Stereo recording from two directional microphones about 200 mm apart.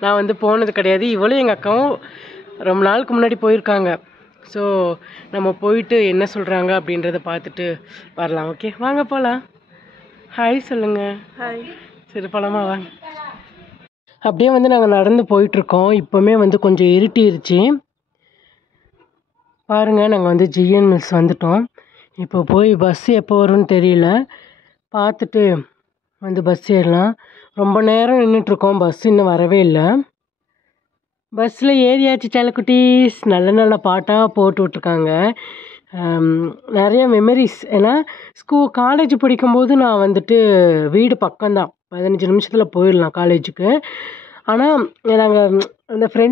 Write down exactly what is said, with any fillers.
நான் வந்து போனது கிடையாது. இவளும் எங்கள் அக்காவும் ரொம்ப நாளுக்கு முன்னாடி போயிருக்காங்க. ஸோ நம்ம போயிட்டு என்ன சொல்கிறாங்க அப்படின்றத பார்த்துட்டு வரலாம். ஓகே வாங்க போகலாம். ஹாய் சொல்லுங்கள். ஹாய். சரி போகலாமா வாங்க. அப்படியே வந்து நாங்கள் நடந்து போயிட்டுருக்கோம். இப்போவுமே வந்து கொஞ்சம் இருட்டிருச்சு பாருங்கள். நாங்கள் வந்து ஜிஎன் மில்ஸ் வந்துட்டோம். இப்போ போய் பஸ் எப்போ வரும்னு தெரியல, பார்த்துட்டு வந்து பஸ் ஏறலாம். ரொம்ப நேரம் நின்றுட்டுருக்கோம், பஸ் இன்னும் வரவே இல்லை. பஸ்ஸில் ஏறியாச்சு செல்லக்குட்டீஸ். நல்ல நல்ல பாட்டாக போட்டு விட்ருக்காங்க. நிறைய மெமரிஸ். ஏன்னா ஸ்கூ காலேஜ் படிக்கும்போது நான் வந்துட்டு வீடு பக்கம்தான், பதினஞ்சு நிமிஷத்தில் போயிடலாம் காலேஜுக்கு. ஆனால் நாங்கள் அந்த ஃப்ரெண்ட்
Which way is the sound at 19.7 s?
10° left (ahead or behind).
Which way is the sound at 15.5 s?
25° left (ahead or behind).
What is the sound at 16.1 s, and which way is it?
Speech, 15° left (ahead or behind).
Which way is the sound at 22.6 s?
35° left (ahead or behind).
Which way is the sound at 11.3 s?
15° right (ahead or behind).